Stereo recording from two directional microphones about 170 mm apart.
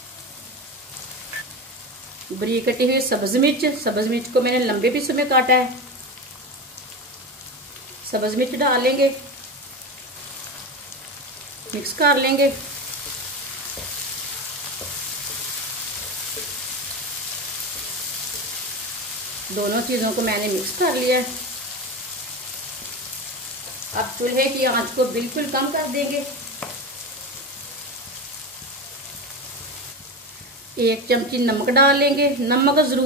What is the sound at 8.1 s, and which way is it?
Speech, 65° right (ahead or behind).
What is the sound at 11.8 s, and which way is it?
Speech, 65° right (ahead or behind).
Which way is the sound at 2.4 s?
65° right (ahead or behind).